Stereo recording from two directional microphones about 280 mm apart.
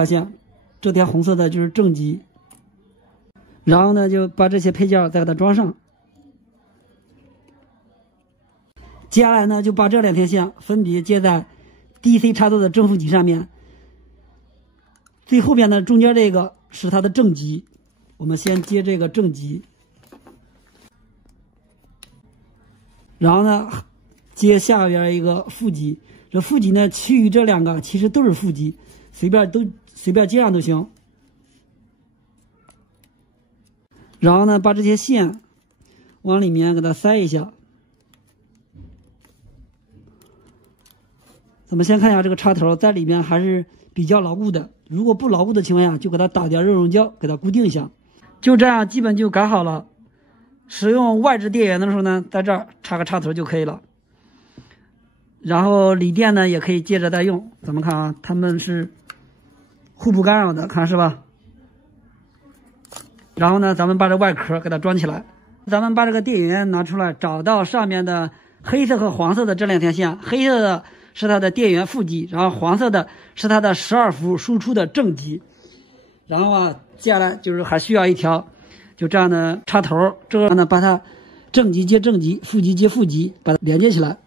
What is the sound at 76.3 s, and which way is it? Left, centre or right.
Speech, centre.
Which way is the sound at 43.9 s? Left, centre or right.
Right.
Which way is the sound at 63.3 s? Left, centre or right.
Centre.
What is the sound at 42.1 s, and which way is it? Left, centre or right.
Speech, left.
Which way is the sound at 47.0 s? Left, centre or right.
Left.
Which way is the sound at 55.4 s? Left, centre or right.
Centre.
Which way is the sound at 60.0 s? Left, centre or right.
Centre.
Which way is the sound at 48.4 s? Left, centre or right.
Centre.